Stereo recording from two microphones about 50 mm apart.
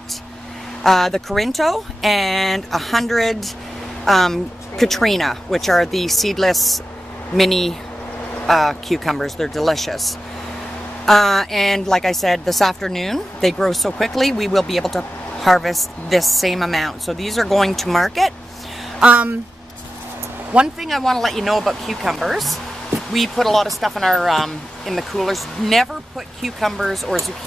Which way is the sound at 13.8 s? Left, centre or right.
Centre.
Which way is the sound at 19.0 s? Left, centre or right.
Right.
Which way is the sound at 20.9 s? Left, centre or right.
Centre.